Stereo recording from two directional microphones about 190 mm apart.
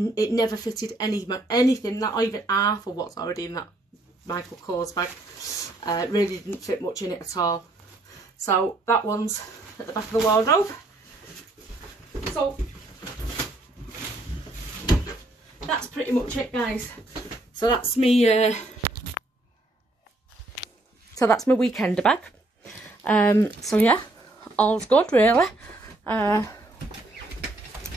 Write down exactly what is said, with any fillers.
it never fitted any anything that even half of what's already in that Michael Kors bag. Uh, really didn't fit much in it at all. So that one's at the back of the wardrobe. So that's pretty much it, guys. So that's me. Uh, so that's my weekender bag. Um, so yeah, all's good really. Uh,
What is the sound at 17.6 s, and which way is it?
Speech, 25° left (ahead or behind).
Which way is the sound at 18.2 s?
35° left (ahead or behind).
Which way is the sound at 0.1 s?
20° left (ahead or behind).